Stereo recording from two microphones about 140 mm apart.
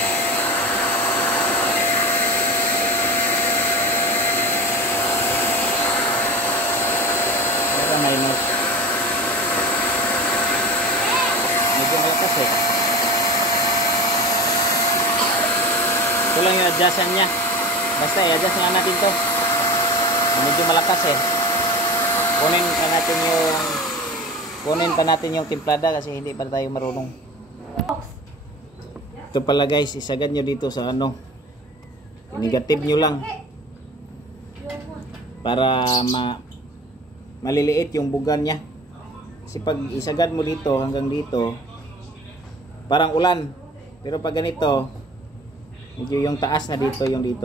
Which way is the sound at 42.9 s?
30° left (ahead or behind).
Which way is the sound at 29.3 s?
35° left (ahead or behind).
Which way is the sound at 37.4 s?
25° left (ahead or behind).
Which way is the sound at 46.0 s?
25° left (ahead or behind).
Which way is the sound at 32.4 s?
30° left (ahead or behind).